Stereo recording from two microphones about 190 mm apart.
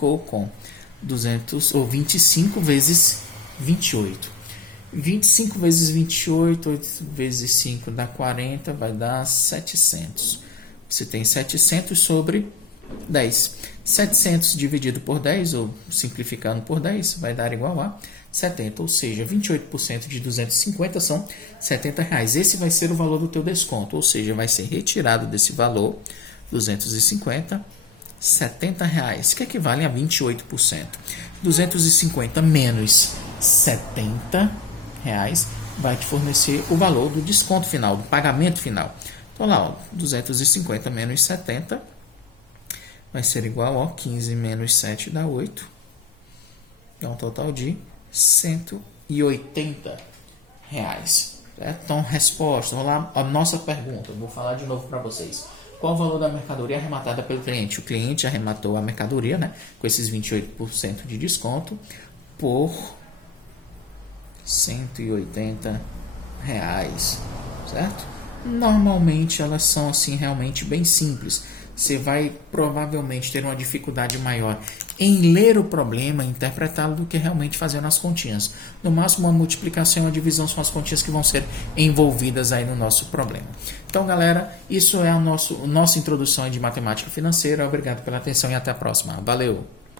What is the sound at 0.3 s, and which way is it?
Speech, 55° left (ahead or behind).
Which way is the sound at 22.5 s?
45° left (ahead or behind).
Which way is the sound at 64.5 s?
50° left (ahead or behind).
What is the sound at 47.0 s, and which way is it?
Speech, 60° left (ahead or behind).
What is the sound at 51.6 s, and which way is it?
Speech, 45° left (ahead or behind).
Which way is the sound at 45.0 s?
60° left (ahead or behind).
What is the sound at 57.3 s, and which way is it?
Speech, 50° left (ahead or behind).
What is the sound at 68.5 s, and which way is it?
Speech, 50° left (ahead or behind).